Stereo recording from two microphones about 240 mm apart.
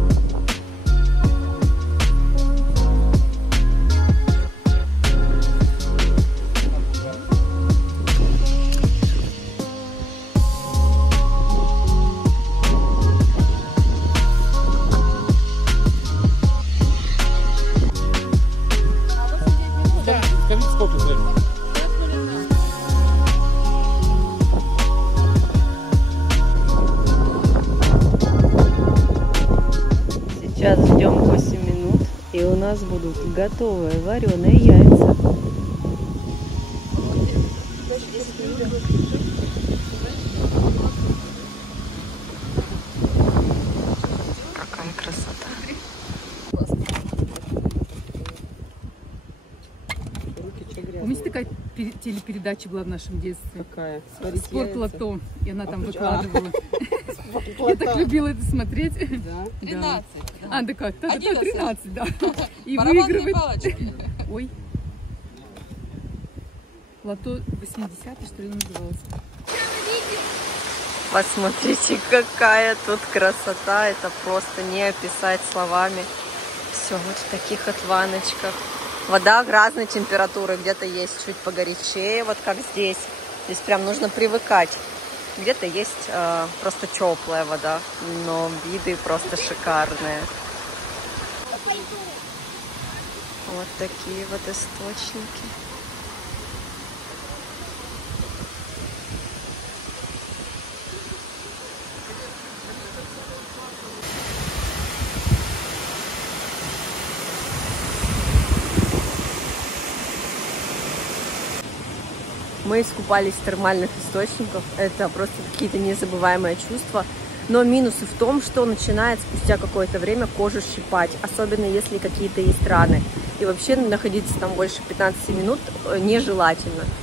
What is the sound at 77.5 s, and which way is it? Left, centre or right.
Speech, centre.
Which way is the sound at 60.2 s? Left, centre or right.
Centre.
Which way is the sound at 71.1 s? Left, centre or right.
Centre.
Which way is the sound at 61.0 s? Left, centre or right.
Left.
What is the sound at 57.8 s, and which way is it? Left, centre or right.
Speech, centre.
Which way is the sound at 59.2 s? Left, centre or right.
Left.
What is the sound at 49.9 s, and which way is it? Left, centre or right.
Bird, centre.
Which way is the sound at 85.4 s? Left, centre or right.
Centre.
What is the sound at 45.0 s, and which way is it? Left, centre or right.
Speech, centre.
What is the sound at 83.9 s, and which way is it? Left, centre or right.
Speech, centre.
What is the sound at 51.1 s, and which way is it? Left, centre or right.
Speech, centre.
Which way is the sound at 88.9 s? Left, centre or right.
Centre.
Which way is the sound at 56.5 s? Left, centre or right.
Left.